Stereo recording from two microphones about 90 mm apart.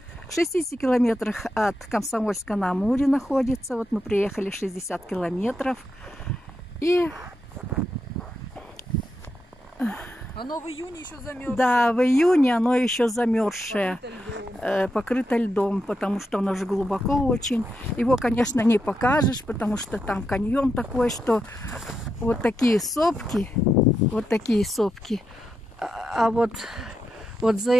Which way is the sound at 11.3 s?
20° left (ahead or behind).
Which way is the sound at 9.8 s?
15° left (ahead or behind).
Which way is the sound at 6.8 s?
35° left (ahead or behind).